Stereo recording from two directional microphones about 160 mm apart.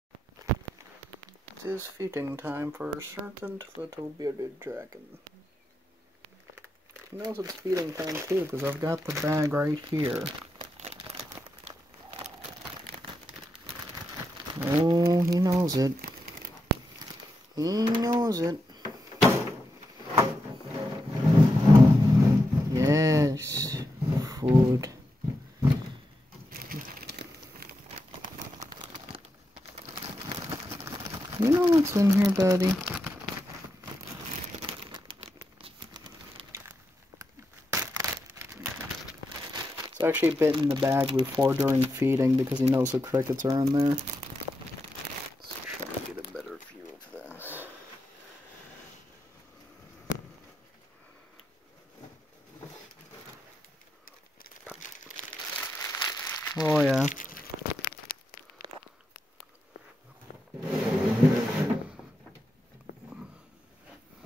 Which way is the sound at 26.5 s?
65° right (ahead or behind).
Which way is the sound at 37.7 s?
20° right (ahead or behind).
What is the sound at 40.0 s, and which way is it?
Speech, 15° right (ahead or behind).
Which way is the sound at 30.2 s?
30° right (ahead or behind).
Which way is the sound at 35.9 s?
25° right (ahead or behind).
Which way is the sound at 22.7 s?
20° right (ahead or behind).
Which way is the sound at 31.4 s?
20° right (ahead or behind).